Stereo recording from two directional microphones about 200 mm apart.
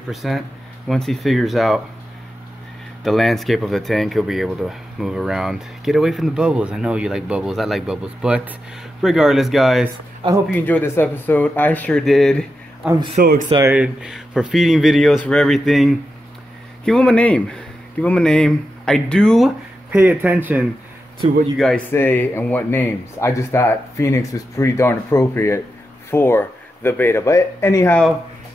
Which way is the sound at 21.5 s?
Centre (ahead or behind).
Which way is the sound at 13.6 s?
10° right (ahead or behind).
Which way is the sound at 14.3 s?
Centre (ahead or behind).